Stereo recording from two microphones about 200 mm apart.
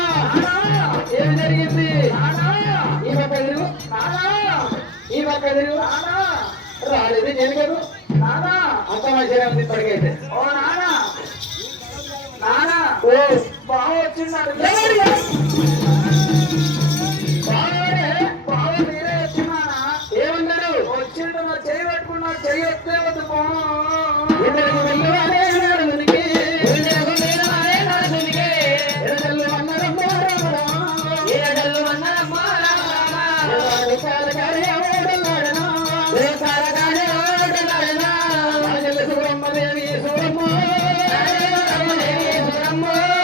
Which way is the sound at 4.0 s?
50° left (ahead or behind).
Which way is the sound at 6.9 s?
50° left (ahead or behind).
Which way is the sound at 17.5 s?
50° left (ahead or behind).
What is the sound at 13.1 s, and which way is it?
A man's voice, 50° left (ahead or behind).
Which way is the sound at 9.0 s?
55° left (ahead or behind).